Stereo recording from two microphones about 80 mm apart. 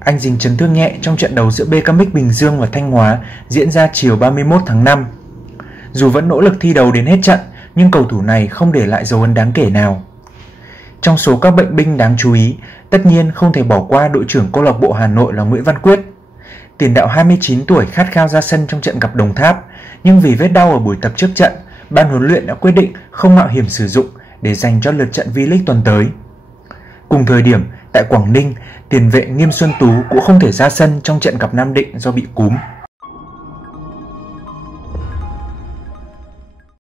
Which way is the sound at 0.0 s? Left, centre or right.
Left.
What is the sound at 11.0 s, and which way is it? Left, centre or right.
Speech, left.